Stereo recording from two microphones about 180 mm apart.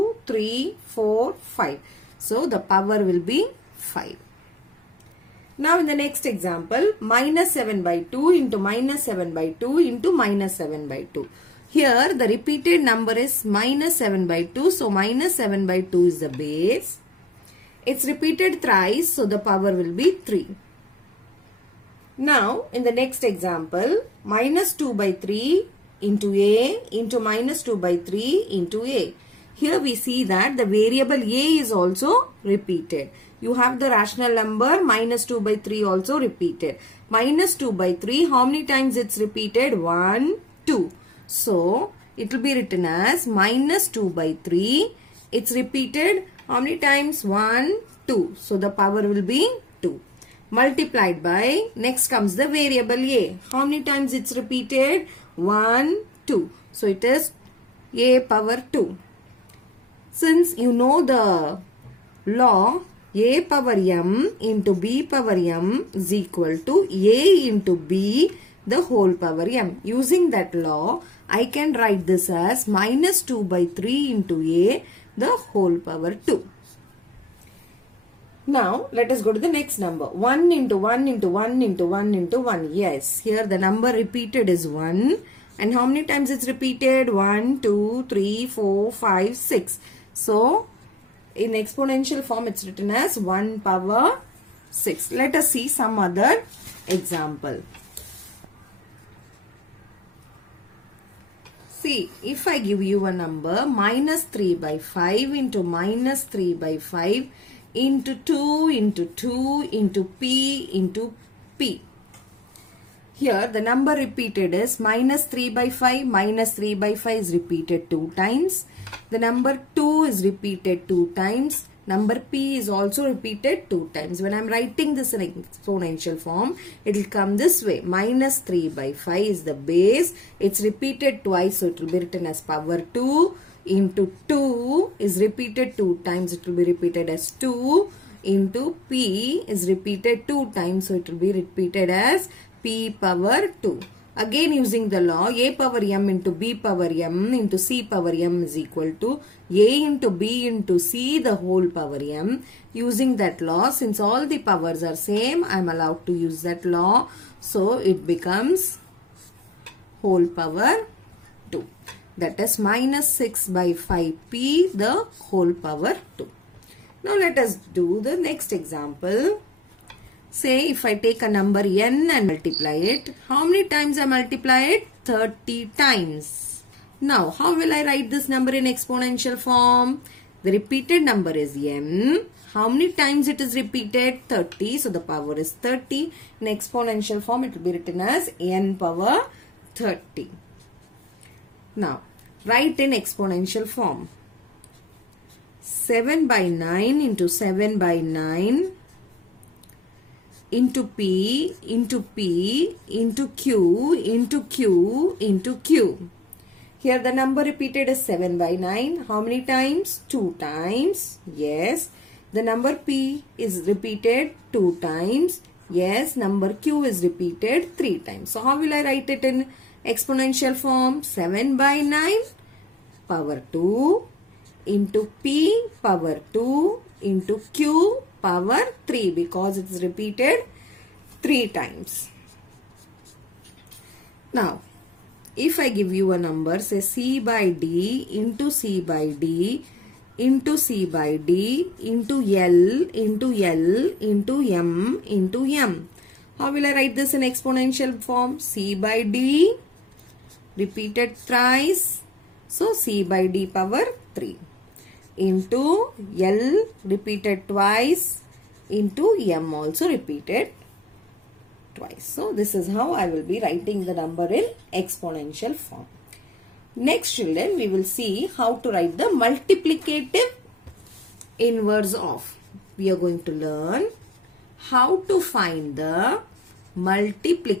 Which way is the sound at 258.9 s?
45° left (ahead or behind).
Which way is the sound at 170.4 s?
60° left (ahead or behind).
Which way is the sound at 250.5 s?
50° left (ahead or behind).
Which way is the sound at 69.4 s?
45° left (ahead or behind).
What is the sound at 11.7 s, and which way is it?
A woman's voice, 55° left (ahead or behind).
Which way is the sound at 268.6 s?
40° left (ahead or behind).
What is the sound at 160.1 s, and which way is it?
Speech, 55° left (ahead or behind).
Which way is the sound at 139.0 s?
55° left (ahead or behind).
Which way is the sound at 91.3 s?
40° left (ahead or behind).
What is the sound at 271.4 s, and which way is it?
A woman's voice, 60° left (ahead or behind).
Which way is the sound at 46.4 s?
55° left (ahead or behind).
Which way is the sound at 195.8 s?
55° left (ahead or behind).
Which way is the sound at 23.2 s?
35° left (ahead or behind).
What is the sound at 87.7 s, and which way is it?
A woman's voice, 35° left (ahead or behind).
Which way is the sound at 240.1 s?
65° left (ahead or behind).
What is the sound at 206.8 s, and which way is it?
Speech, 45° left (ahead or behind).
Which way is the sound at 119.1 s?
55° left (ahead or behind).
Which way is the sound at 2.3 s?
55° left (ahead or behind).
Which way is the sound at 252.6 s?
50° left (ahead or behind).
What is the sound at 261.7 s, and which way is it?
Speech, 40° left (ahead or behind).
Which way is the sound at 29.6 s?
40° left (ahead or behind).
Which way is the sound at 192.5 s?
60° left (ahead or behind).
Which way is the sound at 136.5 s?
65° left (ahead or behind).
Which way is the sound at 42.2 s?
55° left (ahead or behind).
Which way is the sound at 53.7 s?
30° left (ahead or behind).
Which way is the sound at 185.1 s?
55° left (ahead or behind).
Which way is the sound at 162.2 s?
55° left (ahead or behind).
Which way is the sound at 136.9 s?
50° left (ahead or behind).